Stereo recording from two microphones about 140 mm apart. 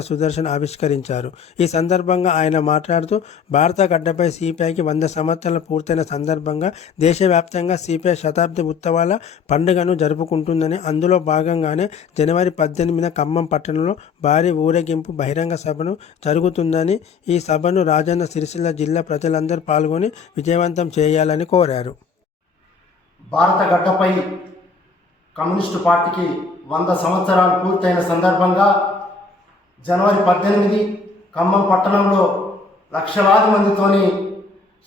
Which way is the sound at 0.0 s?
50° left (ahead or behind).